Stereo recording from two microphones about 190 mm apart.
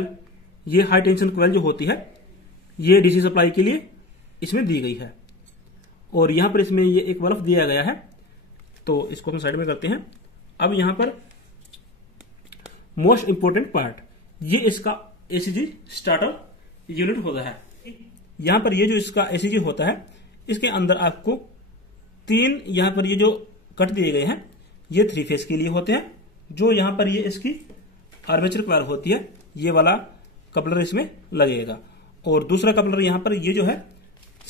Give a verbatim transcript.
ये high tension coil जो होती है ये डीसी सप्लाई के लिए इसमें दी गई है और यहां पर इसमें ये एक बल्ब दिया गया है, तो इसको हम साइड में करते हैं। अब यहां पर मोस्ट इंपोर्टेंट पार्ट, ये इसका एसीजी स्टार्टर यूनिट होता है। यहां पर ये जो इसका एसीजी होता है इसके अंदर आपको तीन यहां पर ये जो कट दिए गए हैं ये थ्री फेज के लिए होते हैं। जो यहां पर ये इसकी आर्मेचर कॉइल होती है ये वाला कपलर इसमें लगेगा और दूसरा कपलर यहां पर ये जो है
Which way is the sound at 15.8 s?
60° left (ahead or behind).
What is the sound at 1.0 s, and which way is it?
Speech, 55° left (ahead or behind).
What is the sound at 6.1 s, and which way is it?
A man's voice, 55° left (ahead or behind).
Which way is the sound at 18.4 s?
65° left (ahead or behind).